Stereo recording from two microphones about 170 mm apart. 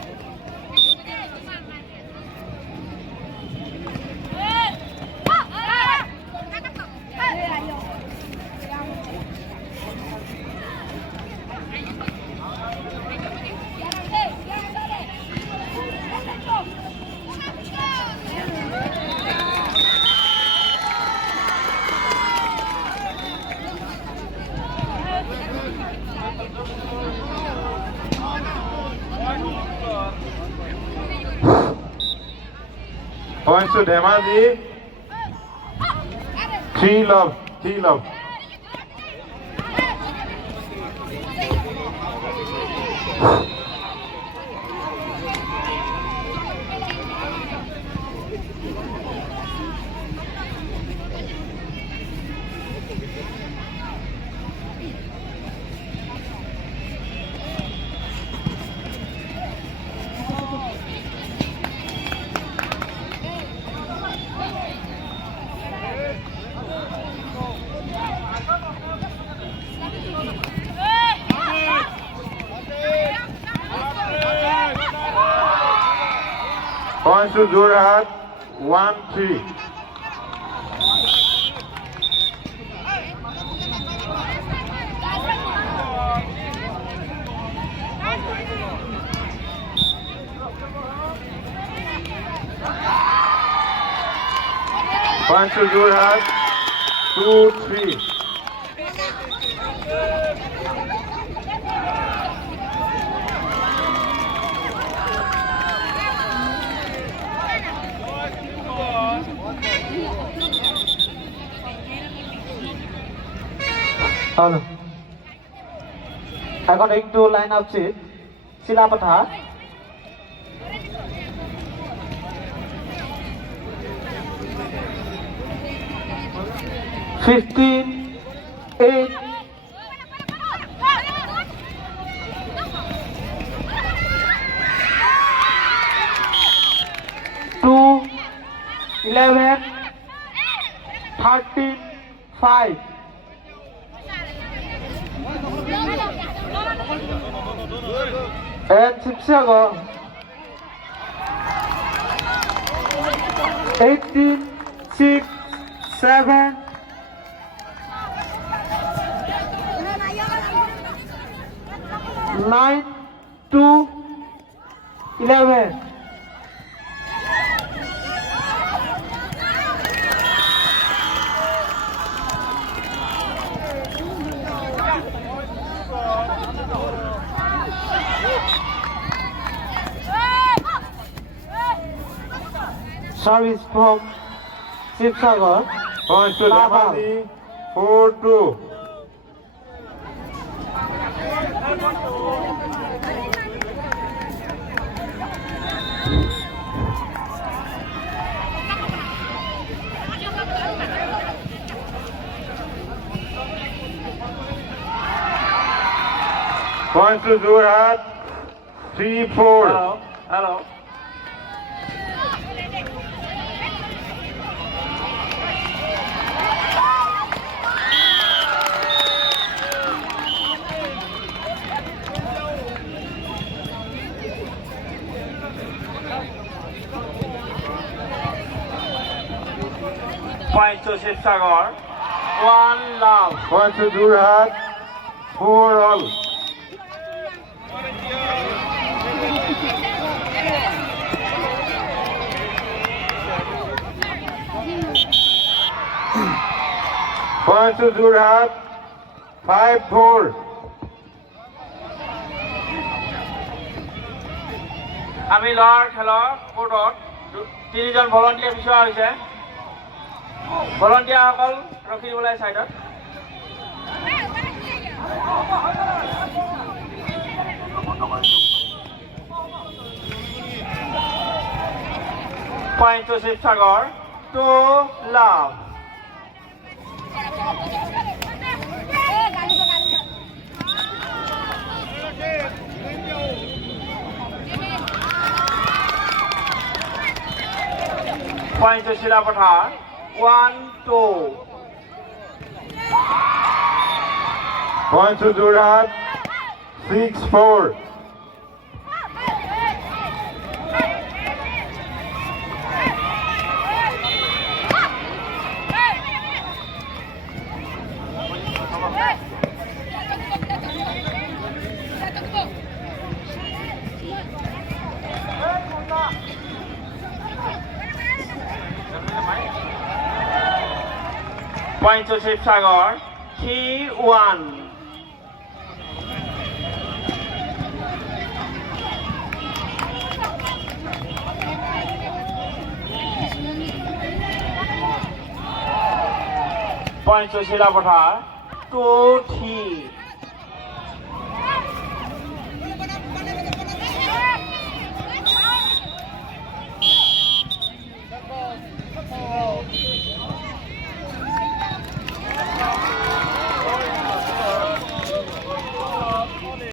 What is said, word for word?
Points to Dhemaji. Three love, three love. Points to Jorhat, one three. Points to Jorhat, two three. Hello এখন একটু line up cheat শিলাপাঠা fifteen eight two eleven thirteen five and Chipsago eighteen six seven nine two eleven service from Chipsago. Points to Dhemaji, four two. Points to Jorhat, three four. Hello, hello. Points to Shivsagar, one love. Points to Jorhat, four all. Points to Jorhat, five four. আমি লর খেলা কোর্টত তিনিজন volunteer বিচৰা হৈছে ভলন্টিয়াৰসকল ৰখি দিবলৈ সাইডত Point to Shivsagar, two love. Point to Shilapathar, one two. Point to Jorhat, six four. Point to Shivsagar, three one. Point to Shilapathar, two three.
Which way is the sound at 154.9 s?
40° right (ahead or behind).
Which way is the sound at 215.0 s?
20° right (ahead or behind).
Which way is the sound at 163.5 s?
35° right (ahead or behind).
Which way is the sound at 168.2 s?
90° left.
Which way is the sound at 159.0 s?
60° left (ahead or behind).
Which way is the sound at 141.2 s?
35° right (ahead or behind).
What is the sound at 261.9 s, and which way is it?
Speech, 20° right (ahead or behind).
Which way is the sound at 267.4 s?
25° right (ahead or behind).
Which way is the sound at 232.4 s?
30° right (ahead or behind).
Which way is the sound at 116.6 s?
40° right (ahead or behind).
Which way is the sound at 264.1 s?
20° left (ahead or behind).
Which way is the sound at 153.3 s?
30° right (ahead or behind).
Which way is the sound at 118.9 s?
40° right (ahead or behind).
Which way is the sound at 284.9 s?
30° right (ahead or behind).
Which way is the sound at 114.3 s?
40° right (ahead or behind).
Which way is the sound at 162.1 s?
35° right (ahead or behind).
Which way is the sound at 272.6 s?
20° right (ahead or behind).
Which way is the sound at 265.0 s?
20° right (ahead or behind).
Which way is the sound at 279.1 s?
50° left (ahead or behind).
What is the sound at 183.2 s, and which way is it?
A man's voice, 45° right (ahead or behind).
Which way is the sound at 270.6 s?
20° right (ahead or behind).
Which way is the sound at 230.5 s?
30° right (ahead or behind).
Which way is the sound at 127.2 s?
25° right (ahead or behind).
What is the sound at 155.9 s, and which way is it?
Speech, 55° right (ahead or behind).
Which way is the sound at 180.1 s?
10° right (ahead or behind).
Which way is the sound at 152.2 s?
50° left (ahead or behind).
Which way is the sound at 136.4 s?
60° left (ahead or behind).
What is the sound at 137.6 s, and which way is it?
Speech, 30° right (ahead or behind).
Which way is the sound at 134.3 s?
45° right (ahead or behind).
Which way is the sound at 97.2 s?
35° right (ahead or behind).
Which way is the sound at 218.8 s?
30° right (ahead or behind).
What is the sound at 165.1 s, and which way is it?
Speech, 35° right (ahead or behind).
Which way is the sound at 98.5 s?
60° left (ahead or behind).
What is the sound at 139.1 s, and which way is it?
Speech, 40° right (ahead or behind).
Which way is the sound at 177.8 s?
40° right (ahead or behind).